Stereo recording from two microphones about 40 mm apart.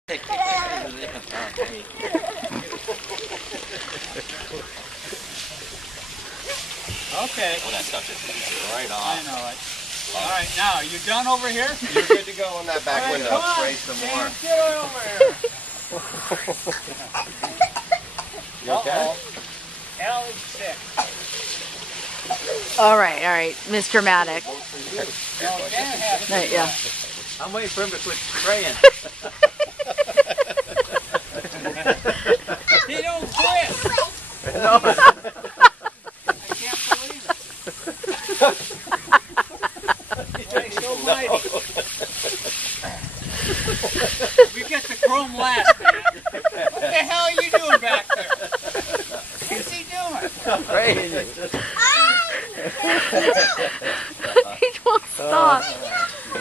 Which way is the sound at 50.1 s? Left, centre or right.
Left.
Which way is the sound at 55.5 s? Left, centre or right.
Left.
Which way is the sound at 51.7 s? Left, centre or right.
Left.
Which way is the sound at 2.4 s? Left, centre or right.
Left.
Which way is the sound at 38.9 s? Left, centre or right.
Centre.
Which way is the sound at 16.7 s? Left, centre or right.
Left.